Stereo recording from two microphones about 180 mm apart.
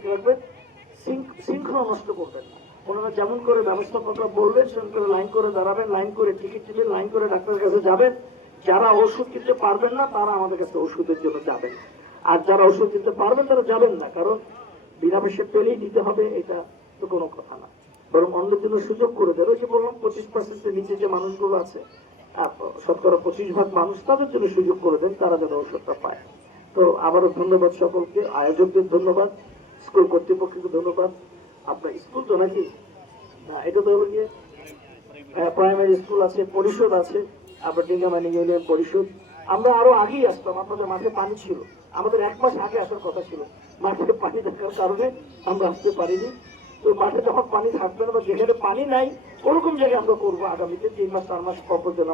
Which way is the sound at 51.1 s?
35° right (ahead or behind).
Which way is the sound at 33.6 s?
35° right (ahead or behind).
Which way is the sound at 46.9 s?
35° right (ahead or behind).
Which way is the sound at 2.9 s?
40° right (ahead or behind).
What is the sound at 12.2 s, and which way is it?
A man's voice, 35° right (ahead or behind).